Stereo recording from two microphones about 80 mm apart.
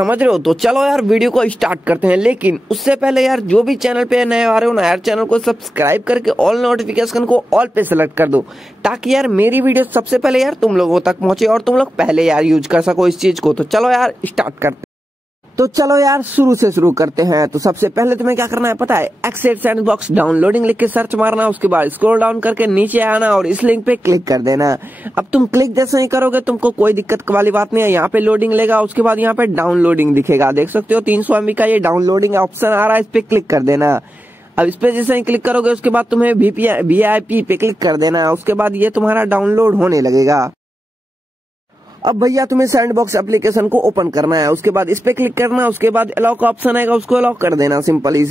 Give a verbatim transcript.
समझ रहे हो। तो चलो यार वीडियो को स्टार्ट करते हैं, लेकिन उससे पहले यार जो भी चैनल पे नए आ रहे हो ना यार, चैनल को सब्सक्राइब करके ऑल नोटिफिकेशन को ऑल पे सेलेक्ट कर दो, ताकि यार मेरी वीडियो सबसे पहले यार तुम लोगों तक पहुंचे और तुम लोग पहले यार यूज कर सको इस चीज को। तो चलो यार स्टार्ट करते हैं। तो चलो यार शुरू से शुरू करते हैं। तो सबसे पहले तुम्हें क्या करना है पता है, एक्सेट सैंडबॉक्स डाउनलोडिंग लिख के सर्च मारना, उसके बाद स्क्रॉल डाउन करके नीचे आना और इस लिंक पे क्लिक कर देना। अब तुम क्लिक जैसे ही करोगे तुमको कोई दिक्कत वाली बात नहीं है, यहाँ पे लोडिंग लेगा, उसके बाद यहाँ पे डाउनलोडिंग दिखेगा, देख सकते हो तीन सौ एम बी का ये डाउनलोडिंग ऑप्शन आ रहा है, इस पे क्लिक कर देना। अब इस पे जैसे ही क्लिक करोगे उसके बाद तुम्हें वी आई पी पे क्लिक कर देना, उसके बाद ये तुम्हारा डाउनलोड होने लगेगा। अब भैया तुम्हें सैंडबॉक्स एप्लीकेशन को ओपन करना है, उसके बाद इस पे क्लिक करना, उसके बाद अलाउ का ऑप्शन आएगा, उसको अलाउ कर देना सिंपली।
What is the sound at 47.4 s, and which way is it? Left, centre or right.
Speech, right.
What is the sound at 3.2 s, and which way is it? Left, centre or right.
Speech, centre.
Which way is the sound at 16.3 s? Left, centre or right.
Right.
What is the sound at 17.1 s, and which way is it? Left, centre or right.
Speech, right.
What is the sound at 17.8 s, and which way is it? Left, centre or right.
Speech, right.